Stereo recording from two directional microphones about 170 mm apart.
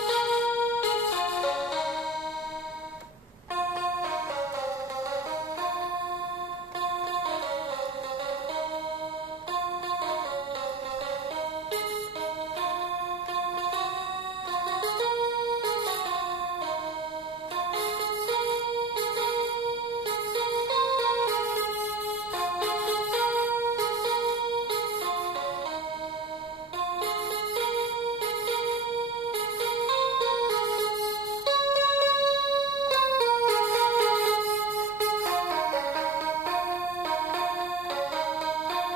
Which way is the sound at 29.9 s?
30° right (ahead or behind).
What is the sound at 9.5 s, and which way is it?
Music, 30° right (ahead or behind).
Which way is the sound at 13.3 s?
35° right (ahead or behind).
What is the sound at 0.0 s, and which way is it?
Music, centre (ahead or behind).